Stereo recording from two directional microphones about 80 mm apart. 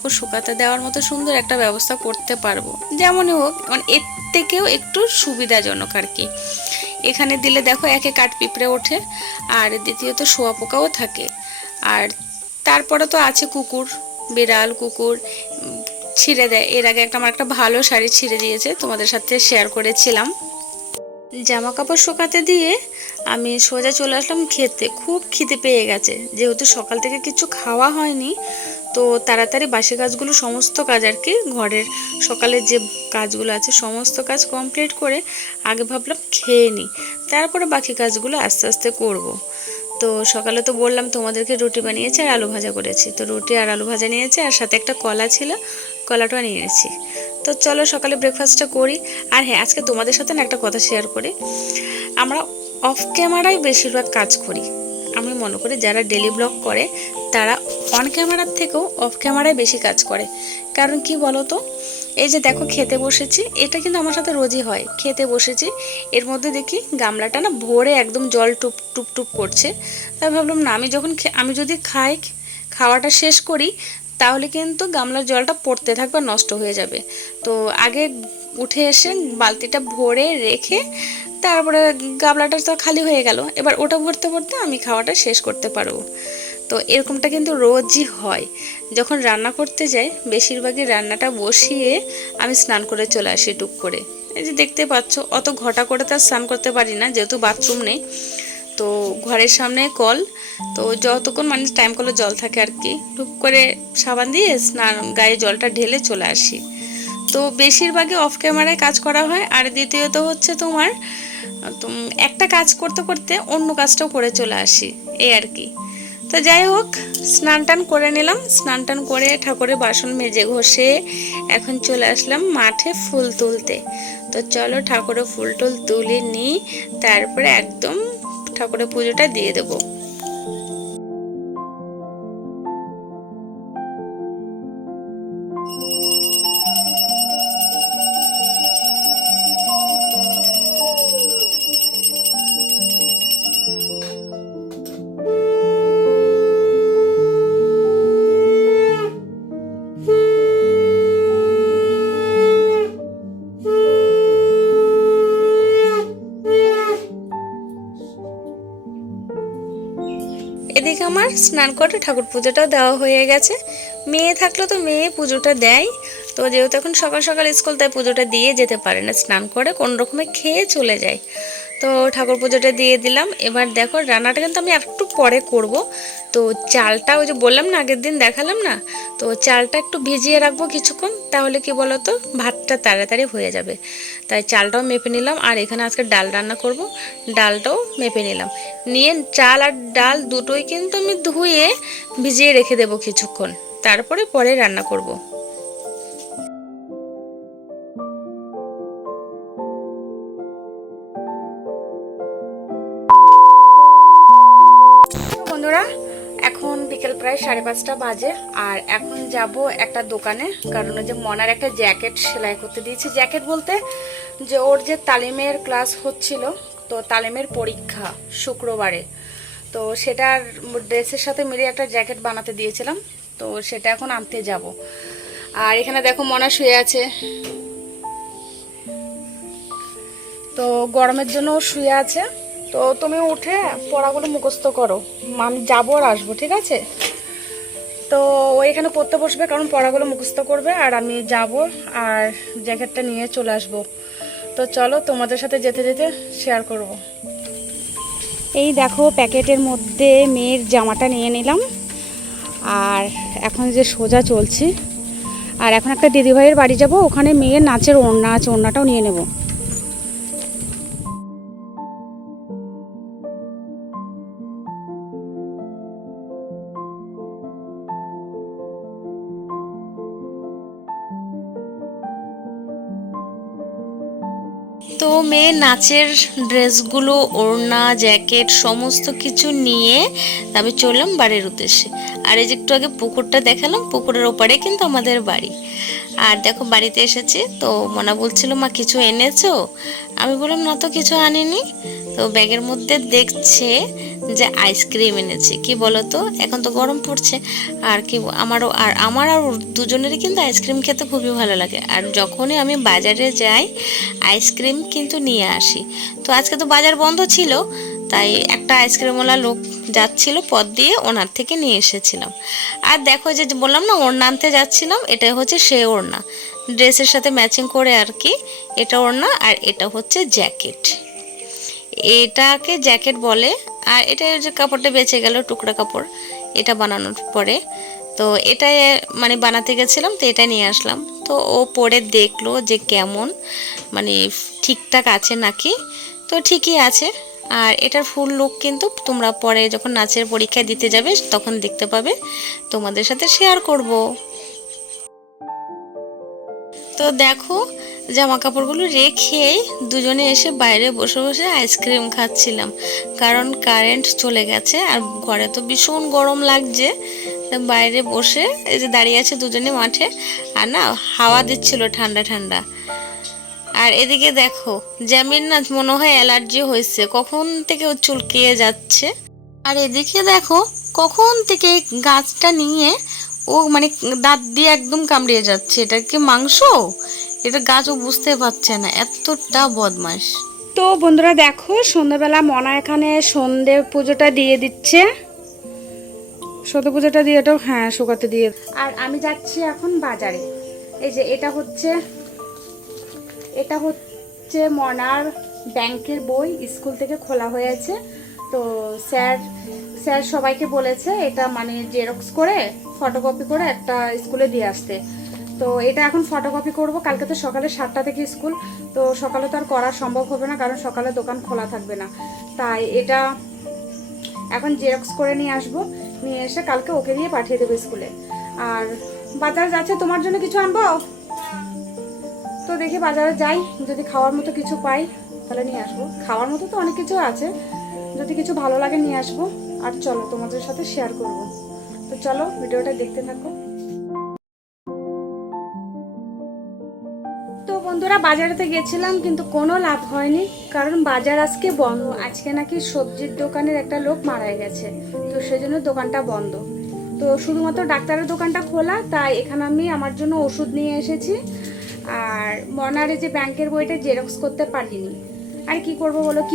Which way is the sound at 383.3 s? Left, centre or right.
Centre.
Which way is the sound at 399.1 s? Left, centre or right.
Left.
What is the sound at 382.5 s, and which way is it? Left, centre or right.
A woman's voice, centre.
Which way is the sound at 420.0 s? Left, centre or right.
Left.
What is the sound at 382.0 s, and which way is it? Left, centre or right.
A woman's voice, centre.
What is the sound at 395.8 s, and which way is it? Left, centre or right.
A woman's voice, left.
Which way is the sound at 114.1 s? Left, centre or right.
Left.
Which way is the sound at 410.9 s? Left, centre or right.
Left.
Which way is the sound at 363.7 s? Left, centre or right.
Left.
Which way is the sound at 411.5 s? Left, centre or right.
Left.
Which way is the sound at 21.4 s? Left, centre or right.
Left.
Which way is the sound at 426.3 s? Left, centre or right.
Left.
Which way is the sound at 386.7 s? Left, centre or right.
Centre.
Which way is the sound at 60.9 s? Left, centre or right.
Left.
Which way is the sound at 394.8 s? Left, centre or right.
Left.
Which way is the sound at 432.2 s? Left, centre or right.
Left.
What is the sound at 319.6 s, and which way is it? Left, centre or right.
A woman's voice, left.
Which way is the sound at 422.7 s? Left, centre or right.
Left.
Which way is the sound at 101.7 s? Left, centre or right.
Left.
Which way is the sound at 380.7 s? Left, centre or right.
Centre.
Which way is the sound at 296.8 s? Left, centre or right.
Left.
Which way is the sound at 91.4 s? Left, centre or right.
Left.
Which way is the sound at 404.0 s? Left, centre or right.
Left.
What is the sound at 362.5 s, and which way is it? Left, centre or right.
Music, left.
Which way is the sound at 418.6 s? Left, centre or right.
Left.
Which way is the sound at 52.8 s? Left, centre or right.
Left.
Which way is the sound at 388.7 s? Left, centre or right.
Left.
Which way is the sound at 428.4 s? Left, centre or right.
Left.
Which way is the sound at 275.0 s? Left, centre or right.
Left.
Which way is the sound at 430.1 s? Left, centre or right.
Left.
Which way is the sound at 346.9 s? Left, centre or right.
Left.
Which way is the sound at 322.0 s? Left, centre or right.
Left.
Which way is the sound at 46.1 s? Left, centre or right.
Centre.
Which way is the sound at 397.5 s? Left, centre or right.
Left.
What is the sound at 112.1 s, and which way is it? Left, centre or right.
A woman's voice, left.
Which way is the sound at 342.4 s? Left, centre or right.
Left.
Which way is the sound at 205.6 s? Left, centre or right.
Left.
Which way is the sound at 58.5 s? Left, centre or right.
Left.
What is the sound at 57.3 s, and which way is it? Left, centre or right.
Speech, centre.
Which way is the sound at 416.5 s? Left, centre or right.
Left.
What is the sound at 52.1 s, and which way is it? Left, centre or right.
Speech, centre.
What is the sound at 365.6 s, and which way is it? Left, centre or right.
A child's voice, left.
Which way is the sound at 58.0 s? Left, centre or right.
Left.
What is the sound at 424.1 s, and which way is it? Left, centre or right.
Speech, left.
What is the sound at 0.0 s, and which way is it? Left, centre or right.
A woman's voice, left.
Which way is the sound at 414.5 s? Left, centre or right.
Left.